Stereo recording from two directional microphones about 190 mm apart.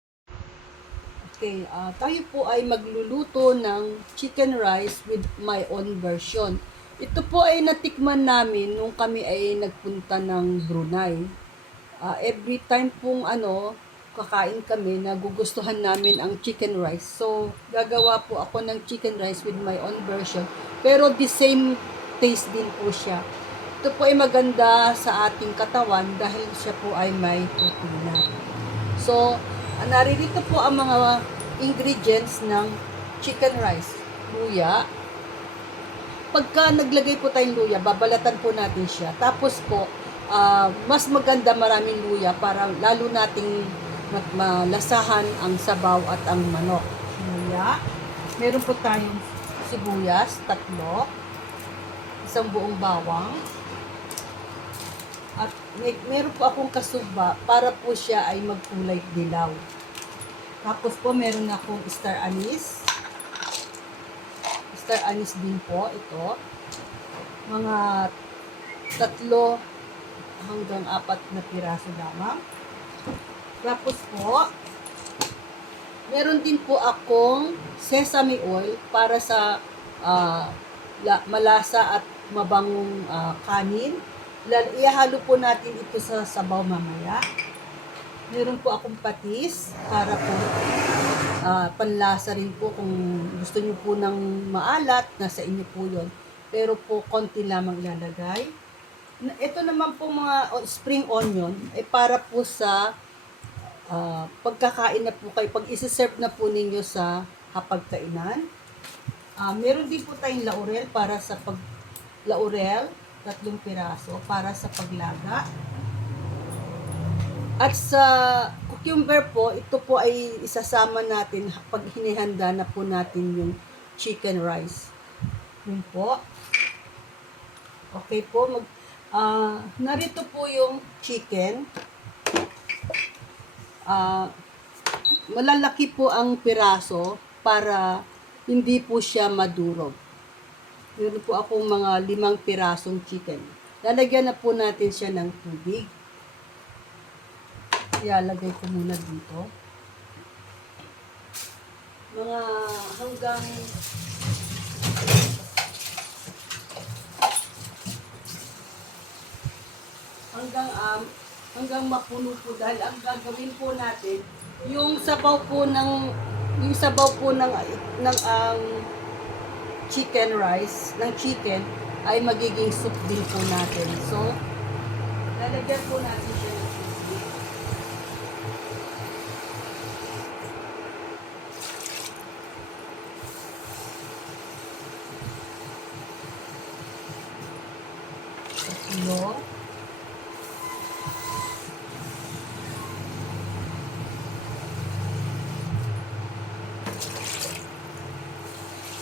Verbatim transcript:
Okay, uh, tayo po ay magluluto ng chicken rice with my own version. Ito po ay natikman namin nung kami ay nagpunta ng Brunei. Uh, every time pong ano, kakain kami, nagugustuhan namin ang chicken rice. So, gagawa po ako ng chicken rice with my own version. Pero the same taste din po siya. Ito po ay maganda sa ating katawan dahil siya po ay may protina. So, naririto po ang mga ingredients ng chicken rice. Luya. Pagka naglagay po tayong luya, babalatan po natin siya. Tapos po, uh, mas maganda maraming luya para lalo nating malasahan ang sabaw at ang manok. Luya. Meron po tayong sibuyas, tatlo. Isang buong bawang. At may, meron po akong kasuba para po siya ay magkulay dilaw. Tapos po meron akong star anise. Star anise din po ito. Mga tatlo hanggang apat na piraso lamang. Tapos po meron din po akong sesame oil para sa uh, malasa at mabangong uh, kanin. Ihalo po natin ito sa sabaw mamaya. Meron po akong patis para po uh, panlasa rin po kung gusto niyo po ng maalat, nasa inyo po yun. Pero po konti lamang ilalagay. Ito naman po mga spring onion ay para po sa uh, pagkakain na po kayo, pag isi-serve na po ninyo sa hapagkainan. Uh, meron din po tayong laurel para sa pag laurel. Tatlong piraso para sa paglaga. At sa cucumber po, ito po ay isasama natin pag hinihanda na po natin yung chicken rice. Yun po. Okay po. Mag, uh, narito po yung chicken. Uh, malalaki po ang piraso para hindi po siya madurog. Meron po akong mga limang pirasong chicken. Lalagyan na po natin siya ng tubig. Ilalagay ko muna dito. Mga hanggang hanggang um, hanggang mapuno po dahil ang gagawin po natin yung sabaw po ng yung sabaw po ng ng ang um, chicken rice, ng chicken, ay magiging soup din po natin. So, lalagyan po natin siya ng tubig. Tatlo.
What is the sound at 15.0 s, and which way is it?
Speech, 25° right (ahead or behind).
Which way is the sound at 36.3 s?
25° right (ahead or behind).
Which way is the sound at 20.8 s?
25° right (ahead or behind).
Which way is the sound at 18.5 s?
25° right (ahead or behind).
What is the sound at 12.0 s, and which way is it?
Speech, 25° right (ahead or behind).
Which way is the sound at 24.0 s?
20° right (ahead or behind).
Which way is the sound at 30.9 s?
25° right (ahead or behind).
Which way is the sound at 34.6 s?
25° right (ahead or behind).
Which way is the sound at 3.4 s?
30° right (ahead or behind).